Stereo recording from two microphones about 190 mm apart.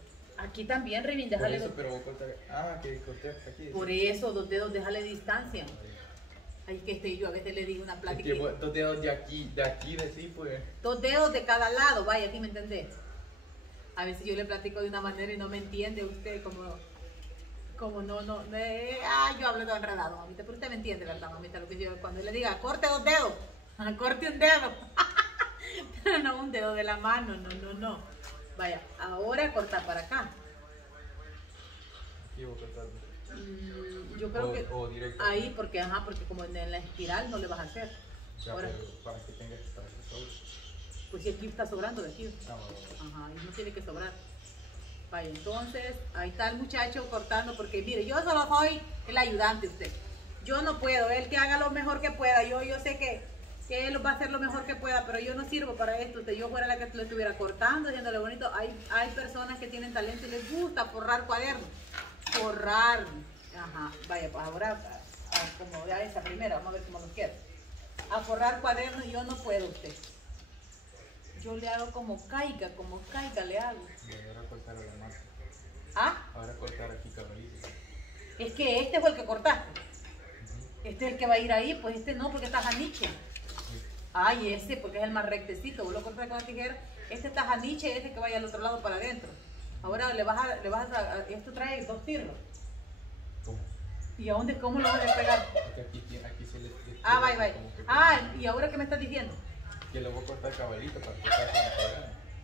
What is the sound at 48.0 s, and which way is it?
A woman's voice, 5° right (ahead or behind).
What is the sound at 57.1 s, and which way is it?
A woman's voice, 5° right (ahead or behind).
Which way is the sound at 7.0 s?
10° right (ahead or behind).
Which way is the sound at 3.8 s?
5° right (ahead or behind).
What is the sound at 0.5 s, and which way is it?
A woman's voice, centre (ahead or behind).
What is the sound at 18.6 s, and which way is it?
Speech, 5° right (ahead or behind).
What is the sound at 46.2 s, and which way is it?
A woman's voice, 5° right (ahead or behind).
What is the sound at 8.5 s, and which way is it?
Speech, 20° left (ahead or behind).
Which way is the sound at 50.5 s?
5° right (ahead or behind).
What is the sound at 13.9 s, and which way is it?
A woman's voice, 5° right (ahead or behind).